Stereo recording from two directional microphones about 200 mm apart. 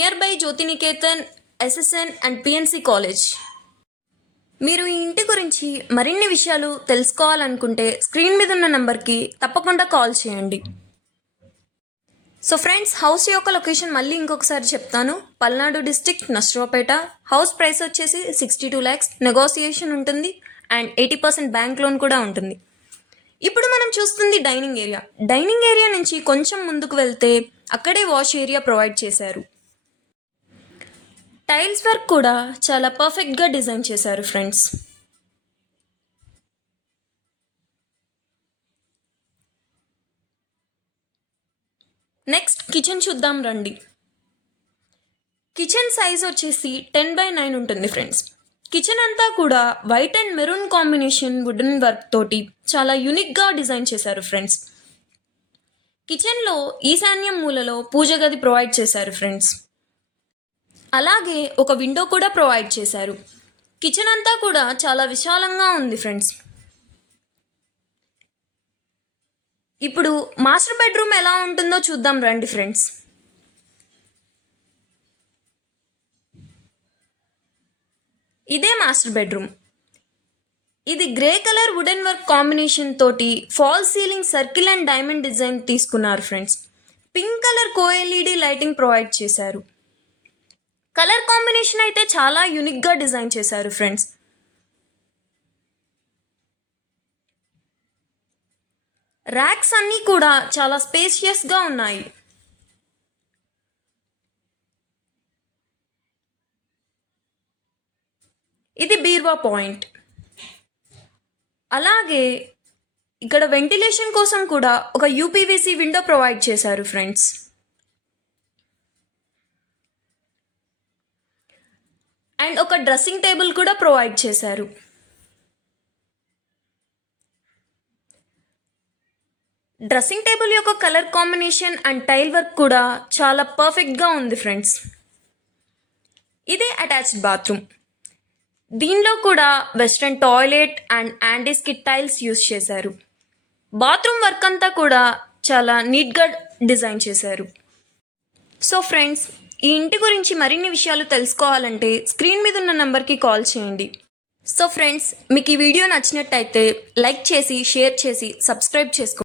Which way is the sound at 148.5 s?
10° left (ahead or behind).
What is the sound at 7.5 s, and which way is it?
A woman's voice, 5° left (ahead or behind).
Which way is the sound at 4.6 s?
15° left (ahead or behind).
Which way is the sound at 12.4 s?
15° left (ahead or behind).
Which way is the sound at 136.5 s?
10° left (ahead or behind).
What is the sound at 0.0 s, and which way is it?
A woman's voice, 20° left (ahead or behind).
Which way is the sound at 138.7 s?
5° left (ahead or behind).